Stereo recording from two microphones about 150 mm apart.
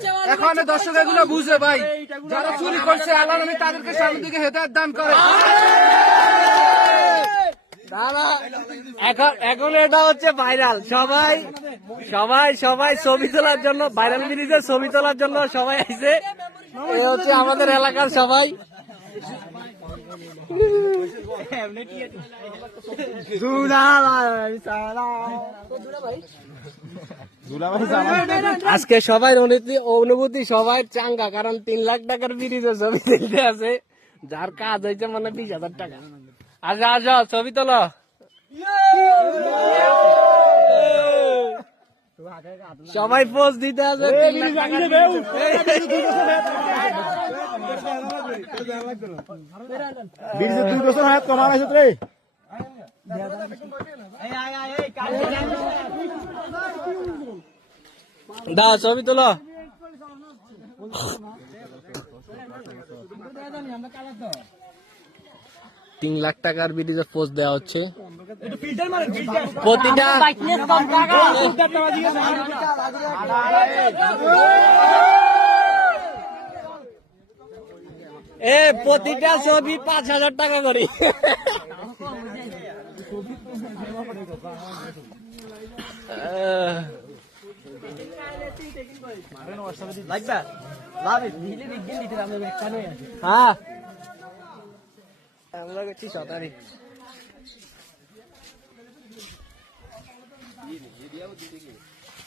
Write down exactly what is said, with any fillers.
এখন দর্শক এগুলো বুঝে ভাই, যারা চুরি করছে আল্লাহ নবী তাদেরকে সামনে দিকে হেদায়েত দান করে। এখন এখন এটা হচ্ছে ভাইরাল, সবাই সবাই সবাই ছবি তোলার জন্য, ভাইরাল ব্রিজের ছবি তোলার জন্য সবাই আইছে। এই হচ্ছে আমাদের এলাকার সবাই। আজকে সবাই অনুভূতি সবাই চাঙ্গা, কারণ তিন লাখ টাকার ব্রিজের ছবি তুলতে আছে, যার কাজ হয়েছে মানে বিশ হাজার টাকা। আচ্ছা আসো ছবি তোলো। সবাই পোস্ট দিতে আছে। দাও ছবি তোলো। তিন লাখ টাকার ব্রিজে পোস্ট দেওয়া হচ্ছে। প্রতিটা এ প্রতিটা ছবি পাঁচ হাজার টাকা করে। হ্যাঁ আমরা গেছি সতারি।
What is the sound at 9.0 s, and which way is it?
A man's voice, 45° left (ahead or behind).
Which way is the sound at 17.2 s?
25° left (ahead or behind).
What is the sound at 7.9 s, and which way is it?
A man's voice, 25° left (ahead or behind).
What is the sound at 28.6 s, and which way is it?
A man's voice, 15° left (ahead or behind).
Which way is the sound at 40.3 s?
55° right (ahead or behind).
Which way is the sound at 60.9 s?
40° left (ahead or behind).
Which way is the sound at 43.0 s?
15° left (ahead or behind).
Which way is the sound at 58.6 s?
35° left (ahead or behind).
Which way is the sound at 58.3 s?
55° left (ahead or behind).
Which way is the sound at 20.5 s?
25° left (ahead or behind).